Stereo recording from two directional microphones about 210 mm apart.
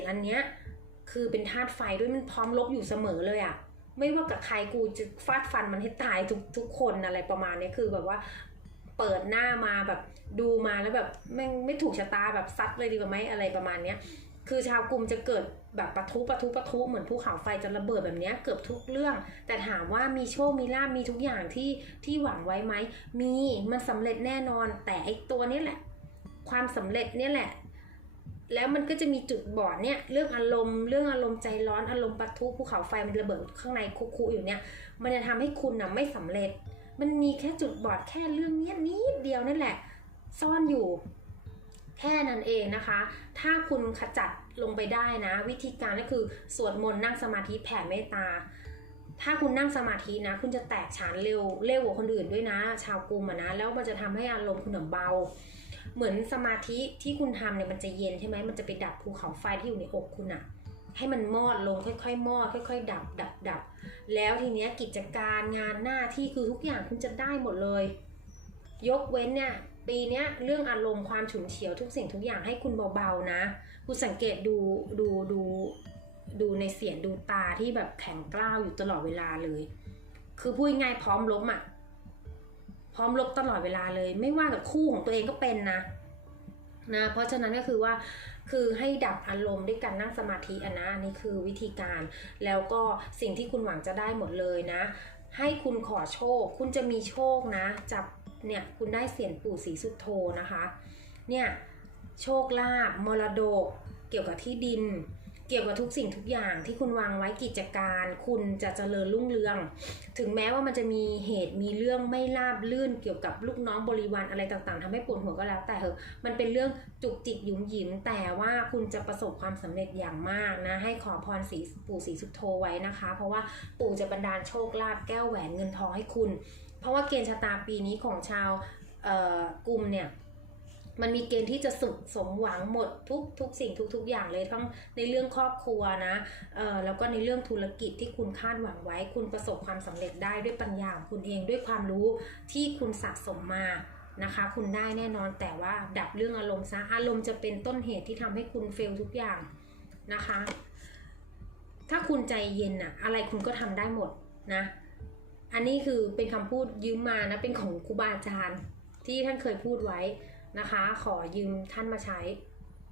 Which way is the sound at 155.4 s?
55° right (ahead or behind).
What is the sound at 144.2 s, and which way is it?
A woman's voice, 55° right (ahead or behind).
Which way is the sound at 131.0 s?
55° right (ahead or behind).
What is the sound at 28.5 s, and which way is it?
A woman's voice, 50° right (ahead or behind).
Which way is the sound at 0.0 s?
55° right (ahead or behind).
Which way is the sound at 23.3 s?
55° right (ahead or behind).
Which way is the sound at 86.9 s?
55° right (ahead or behind).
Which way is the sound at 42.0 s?
50° right (ahead or behind).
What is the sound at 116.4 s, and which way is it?
A woman's voice, 55° right (ahead or behind).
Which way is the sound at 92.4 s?
50° right (ahead or behind).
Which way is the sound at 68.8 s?
55° right (ahead or behind).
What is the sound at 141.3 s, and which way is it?
A woman's voice, 55° right (ahead or behind).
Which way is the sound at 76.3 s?
55° right (ahead or behind).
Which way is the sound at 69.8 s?
50° right (ahead or behind).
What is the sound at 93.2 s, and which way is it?
A woman's voice, 55° right (ahead or behind).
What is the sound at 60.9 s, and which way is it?
A woman's voice, 55° right (ahead or behind).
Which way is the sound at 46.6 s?
55° right (ahead or behind).